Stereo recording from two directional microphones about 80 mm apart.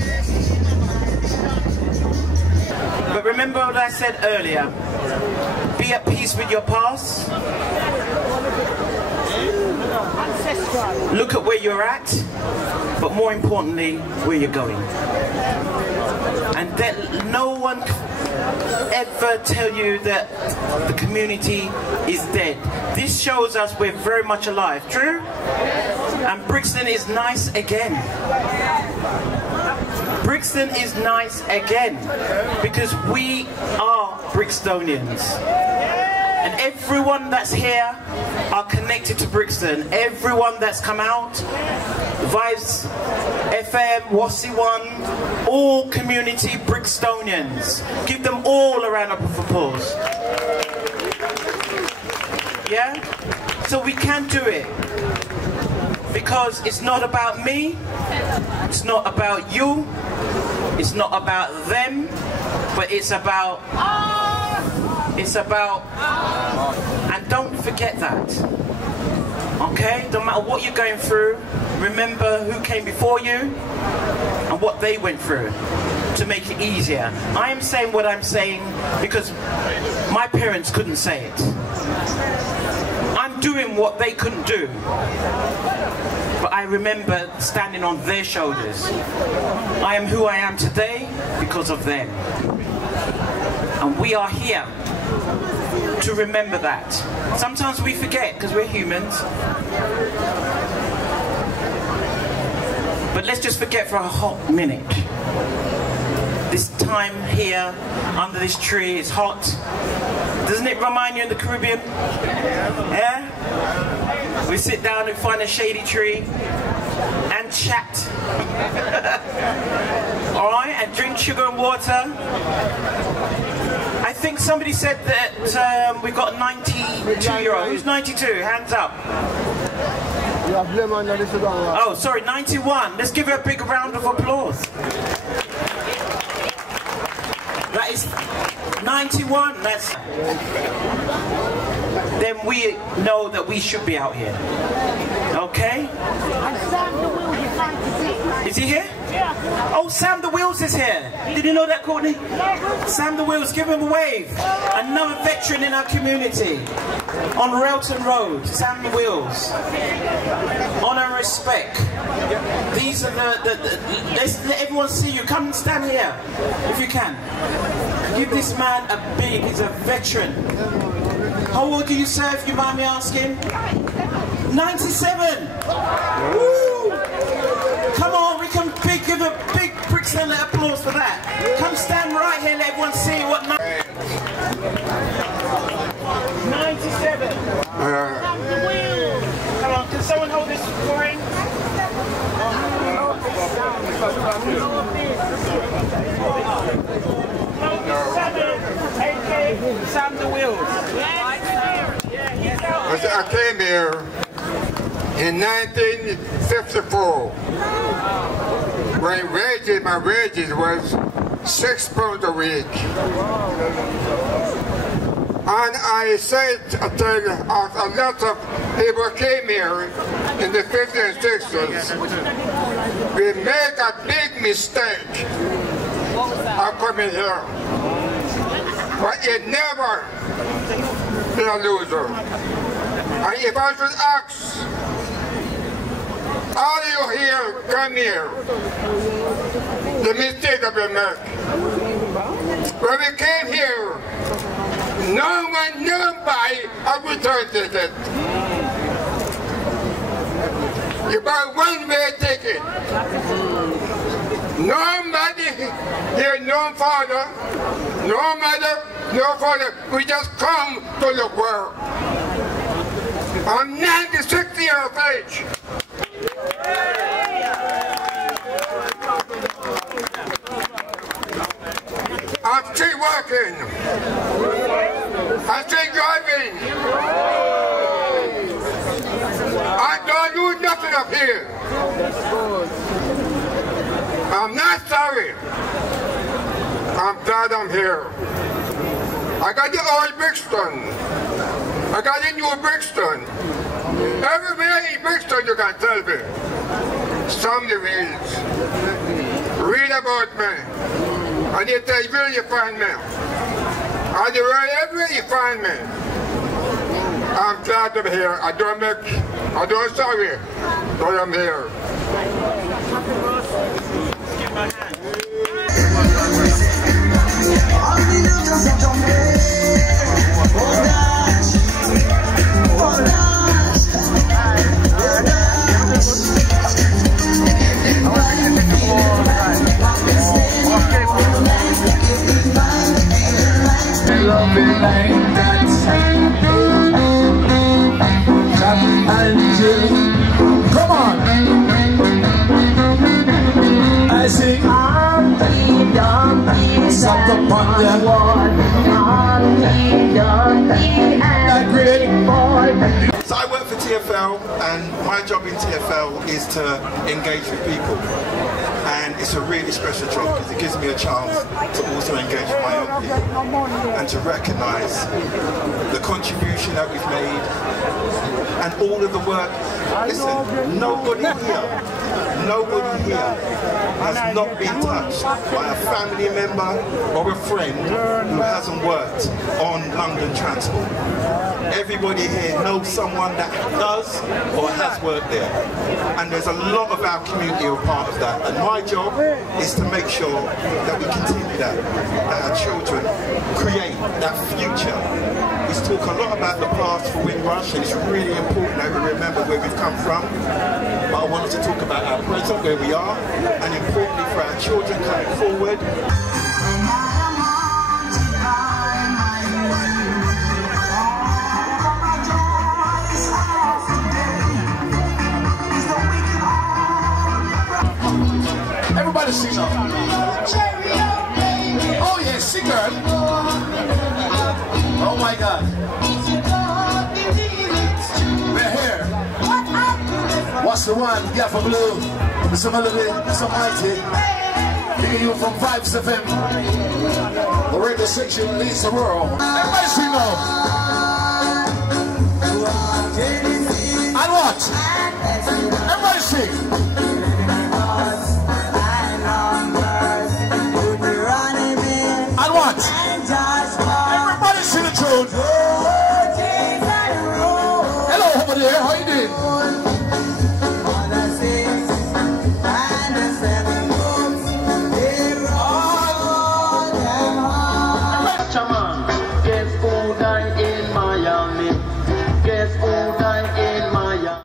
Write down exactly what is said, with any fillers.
But remember what I said earlier, be at peace with your past, look at where you're at, but more importantly, where you're going. And that no one ever tell you that the community is dead. This shows us we're very much alive, true? And Brixton is nice again. Brixton is nice again because we are Brixtonians. And everyone that's here are connected to Brixton. Everyone that's come out, Vibes F M, Wassy One, all community Brixtonians. Give them all a round of applause. Yeah? So we can do it. Because it's not about me, it's not about you, it's not about them, but it's about It's about, and don't forget that, okay? No matter what you're going through, remember who came before you and what they went through to make it easier. I am saying what I'm saying because my parents couldn't say it. I'm doing what they couldn't do. But I remember standing on their shoulders. I am who I am today because of them. And we are here to remember that. Sometimes we forget because we're humans. But let's just forget for a hot minute. This time here under this tree is hot. Doesn't it remind you of the Caribbean? Yeah? We sit down and find a shady tree and chat. Alright? And drink sugar and water. I think somebody said that um, we've got a ninety-two year old. Who's ninety-two? Hands up. Oh, sorry, ninety-one. Let's give her a big round of applause. That is ninety-one. That's. Then we know that we should be out here. Okay? Is he here? Yeah. Oh, Sam the Wheels is here. Did you know that, Courtney? Sam the Wheels, give him a wave. Another veteran in our community. On Railton Road, Sam the Wheels. Honour and respect. These are the, the, the let's let everyone see you. Come and stand here, if you can. Give this man a big, he's a veteran. How old do you serve, if you mind me asking? ninety-seven! Woo! Come on, we can big, give a big Brixton applause for that. Come stand right here, let everyone see what... ninety-seven! Uh, Come on, can someone hold this for him? ninety-seven, Sam the Wheels. I came here in nineteen fifty-four when wages, my wages was six pounds a week. And I said to a lot of people came here in the fifties and sixties, we make a big mistake of coming here. But it never been a loser. And if I should ask, all you here, come here, the mistake that we make. When we came here, Naman nambay aku ceritakan. You buy one way ticket. Nobody here, no father, no mother, no father. We just come to the world. I'm ninety-six years of age. I'm still working. I'm still driving. I don't do nothing up here. I'm not sorry. I'm glad I'm here. I got the old Brixton. I got the new Brixton. Everywhere in Brixton you can tell me. Some the reads. Read about me. And you tell you where you find me. And you read everywhere you find me. I'm glad to be here. I don't make, I don't sorry, but I'm here. Love it like that. Jack and Jill. Come on. I sing Humpty Dumpty sat upon the wall. Humpty Dumpty and great boy. So I work for T F L, and my job in T F L is to engage with people. And it's a really special job because it gives me a chance to also engage with my own people and to recognise the contribution that we've made and all of the work. Listen, nobody here, nobody here has not been touched by a family member or a friend who hasn't worked on London Transport. Everybody here knows someone that does or has worked there. And there's a lot of our community who are part of that. And my job is to make sure that we continue that, that our children create that future. We talk a lot about the past for Windrush, and it's really important that we remember where we've come from. But I wanted to talk about our present, where we are, and importantly for our children coming forward. Everybody sing up. Oh yes, sing girl. Oh my God. We're here. What's the one? Yeah, for blue. Mister Melody, Mister Mighty. Bringing you from Vibes F M. The radio station leads the world. Everybody sing up. And what? Everybody sing. And what? Everybody sing the tune. Hello over there, how you doing? Guess who died in Miami? Guess who died in Miami?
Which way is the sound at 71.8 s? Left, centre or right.
Right.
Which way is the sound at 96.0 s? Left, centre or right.
Right.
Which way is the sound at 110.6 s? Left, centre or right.
Right.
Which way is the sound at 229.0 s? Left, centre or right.
Centre.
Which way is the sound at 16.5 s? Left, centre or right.
Right.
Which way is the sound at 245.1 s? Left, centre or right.
Centre.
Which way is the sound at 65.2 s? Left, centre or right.
Right.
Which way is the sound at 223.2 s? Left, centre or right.
Centre.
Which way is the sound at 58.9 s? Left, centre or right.
Right.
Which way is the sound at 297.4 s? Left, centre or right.
Centre.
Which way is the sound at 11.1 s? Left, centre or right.
Right.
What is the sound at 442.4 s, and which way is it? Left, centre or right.
Music, left.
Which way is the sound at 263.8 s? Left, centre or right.
Centre.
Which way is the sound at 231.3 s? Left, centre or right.
Centre.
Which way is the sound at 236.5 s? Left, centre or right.
Centre.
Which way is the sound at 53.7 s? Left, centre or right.
Right.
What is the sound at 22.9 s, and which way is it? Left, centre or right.
A man's voice, right.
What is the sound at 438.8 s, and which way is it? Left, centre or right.
Speech, left.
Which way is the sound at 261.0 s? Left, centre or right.
Centre.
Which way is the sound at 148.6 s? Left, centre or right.
Centre.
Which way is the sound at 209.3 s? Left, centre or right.
Centre.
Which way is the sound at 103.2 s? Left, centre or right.
Right.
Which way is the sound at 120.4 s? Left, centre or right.
Right.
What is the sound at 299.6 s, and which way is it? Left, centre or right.
A man's voice, centre.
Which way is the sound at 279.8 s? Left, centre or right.
Centre.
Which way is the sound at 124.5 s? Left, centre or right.
Centre.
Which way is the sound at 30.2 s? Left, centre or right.
Right.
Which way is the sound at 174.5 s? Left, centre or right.
Right.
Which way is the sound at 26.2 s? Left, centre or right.
Right.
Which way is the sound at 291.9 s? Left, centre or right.
Centre.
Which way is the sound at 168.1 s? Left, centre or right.
Right.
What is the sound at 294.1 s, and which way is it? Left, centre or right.
A man's voice, centre.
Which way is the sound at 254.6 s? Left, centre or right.
Centre.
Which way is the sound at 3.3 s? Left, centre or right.
Right.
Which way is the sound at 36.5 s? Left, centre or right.
Right.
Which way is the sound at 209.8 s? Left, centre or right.
Centre.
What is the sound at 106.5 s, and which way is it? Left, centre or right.
Speech, right.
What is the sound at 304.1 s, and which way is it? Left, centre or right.
A man's voice, centre.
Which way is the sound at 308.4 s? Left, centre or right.
Centre.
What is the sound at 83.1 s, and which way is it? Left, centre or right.
Speech, right.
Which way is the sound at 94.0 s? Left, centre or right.
Right.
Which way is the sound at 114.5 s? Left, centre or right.
Right.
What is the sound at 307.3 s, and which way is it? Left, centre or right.
A man's voice, centre.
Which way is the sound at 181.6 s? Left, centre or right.
Right.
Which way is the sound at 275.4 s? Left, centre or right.
Centre.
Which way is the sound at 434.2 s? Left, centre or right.
Left.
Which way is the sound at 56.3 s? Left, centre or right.
Right.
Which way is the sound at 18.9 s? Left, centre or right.
Right.